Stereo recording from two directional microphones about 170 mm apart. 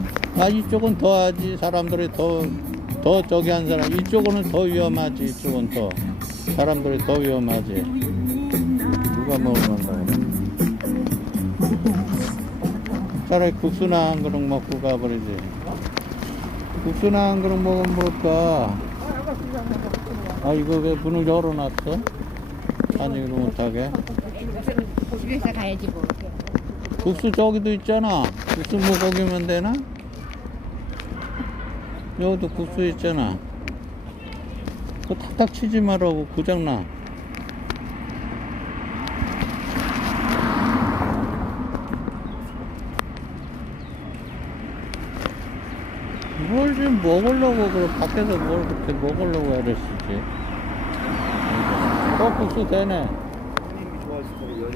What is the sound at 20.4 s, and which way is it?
Speech, 20° right (ahead or behind).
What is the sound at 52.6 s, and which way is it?
Speech, 30° right (ahead or behind).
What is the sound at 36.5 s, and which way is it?
Speech, 35° right (ahead or behind).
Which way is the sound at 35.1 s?
30° right (ahead or behind).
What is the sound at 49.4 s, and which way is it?
Vehicle, 40° right (ahead or behind).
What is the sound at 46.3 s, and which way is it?
Speech, 45° right (ahead or behind).